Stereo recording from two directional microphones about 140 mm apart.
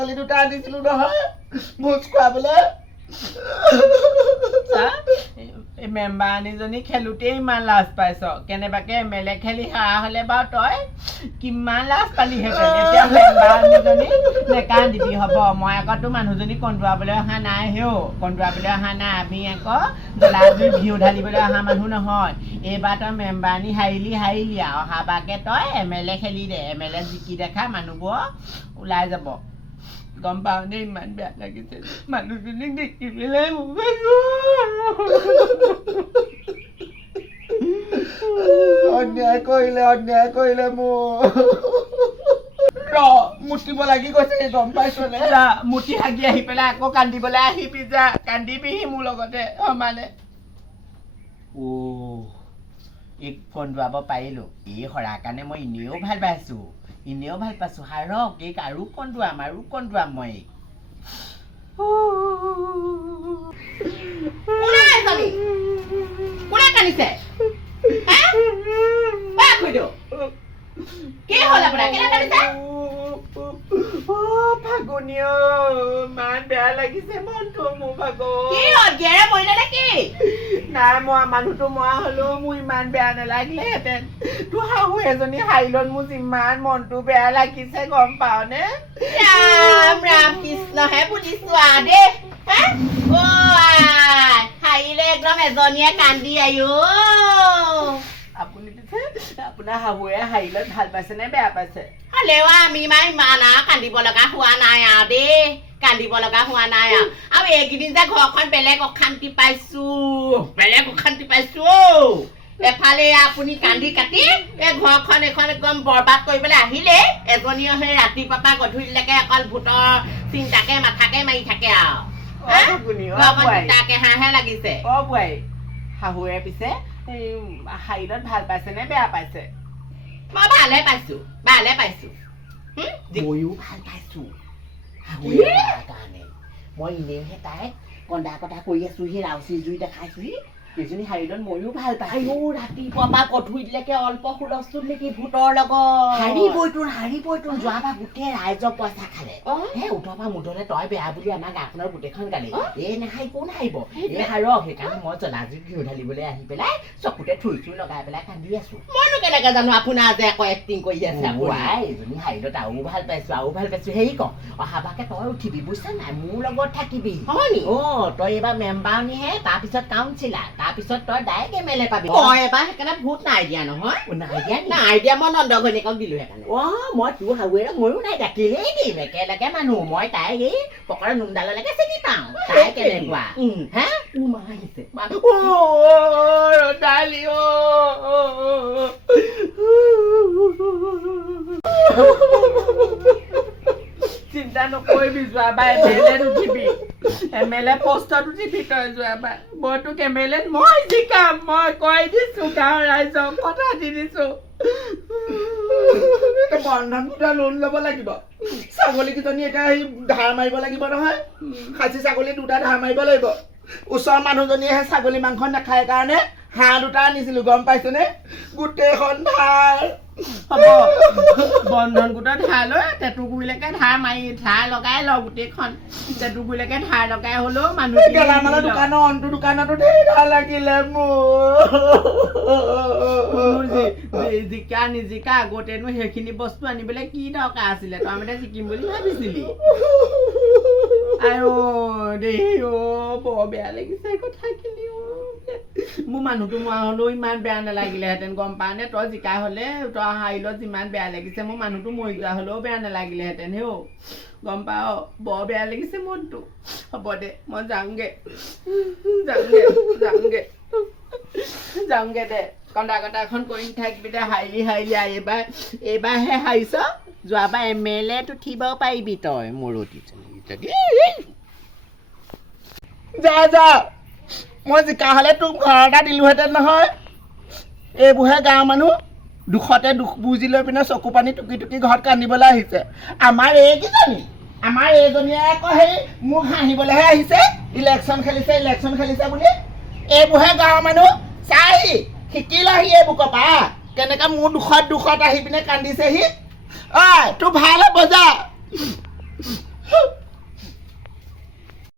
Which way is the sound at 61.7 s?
10° right (ahead or behind).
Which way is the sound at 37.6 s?
20° right (ahead or behind).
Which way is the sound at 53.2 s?
10° right (ahead or behind).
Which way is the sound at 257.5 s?
Centre (ahead or behind).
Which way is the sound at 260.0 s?
5° left (ahead or behind).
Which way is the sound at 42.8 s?
15° right (ahead or behind).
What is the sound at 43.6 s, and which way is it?
A man's voice, 15° right (ahead or behind).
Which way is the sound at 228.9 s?
45° right (ahead or behind).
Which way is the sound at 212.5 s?
10° right (ahead or behind).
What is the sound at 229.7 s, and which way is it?
A man's voice, 15° right (ahead or behind).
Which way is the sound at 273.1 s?
10° right (ahead or behind).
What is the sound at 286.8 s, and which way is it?
A man's voice, 10° right (ahead or behind).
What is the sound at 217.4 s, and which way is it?
Speech, 40° right (ahead or behind).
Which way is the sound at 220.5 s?
15° right (ahead or behind).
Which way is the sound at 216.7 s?
10° right (ahead or behind).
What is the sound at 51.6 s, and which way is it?
Mantra, 15° right (ahead or behind).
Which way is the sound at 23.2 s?
10° right (ahead or behind).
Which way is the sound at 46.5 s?
Centre (ahead or behind).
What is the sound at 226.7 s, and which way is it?
A woman's voice, 5° right (ahead or behind).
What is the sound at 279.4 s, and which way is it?
A man's voice, 10° right (ahead or behind).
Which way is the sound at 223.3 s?
5° right (ahead or behind).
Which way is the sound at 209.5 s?
10° right (ahead or behind).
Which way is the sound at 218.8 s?
20° right (ahead or behind).